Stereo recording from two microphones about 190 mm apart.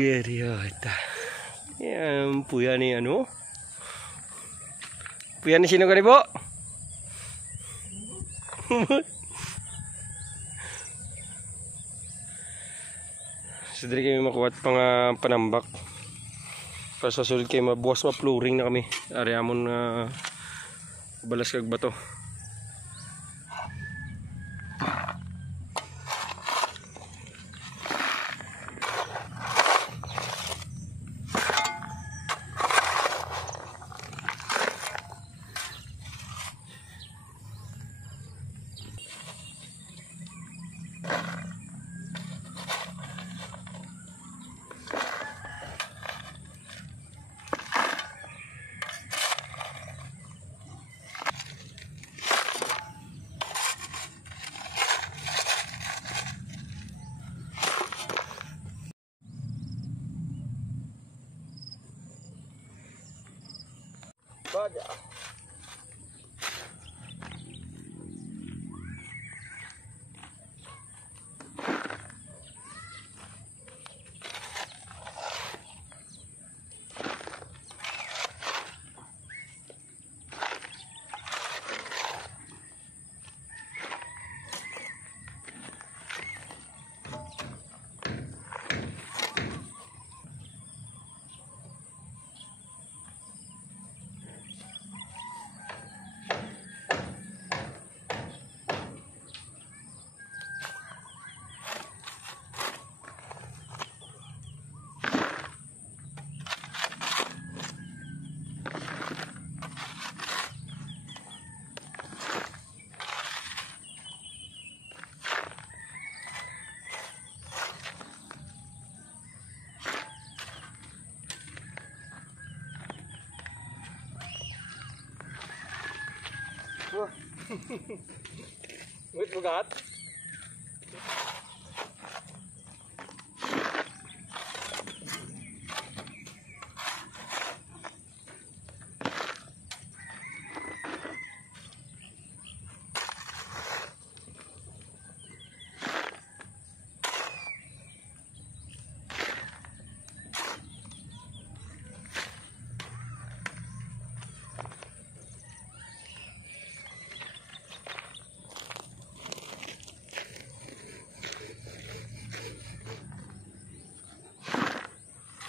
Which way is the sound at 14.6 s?
Centre (ahead or behind).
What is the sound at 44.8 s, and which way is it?
Music, 20° left (ahead or behind).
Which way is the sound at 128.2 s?
45° right (ahead or behind).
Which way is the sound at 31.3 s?
10° right (ahead or behind).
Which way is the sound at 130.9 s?
5° left (ahead or behind).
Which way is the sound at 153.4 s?
Centre (ahead or behind).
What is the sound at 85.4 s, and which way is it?
Walk, 5° left (ahead or behind).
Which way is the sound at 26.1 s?
30° left (ahead or behind).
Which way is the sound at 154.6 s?
Centre (ahead or behind).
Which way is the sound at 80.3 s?
5° left (ahead or behind).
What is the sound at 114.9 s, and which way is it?
Walk, 5° left (ahead or behind).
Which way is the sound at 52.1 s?
35° left (ahead or behind).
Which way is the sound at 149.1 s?
Centre (ahead or behind).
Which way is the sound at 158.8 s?
30° right (ahead or behind).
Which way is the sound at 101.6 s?
10° left (ahead or behind).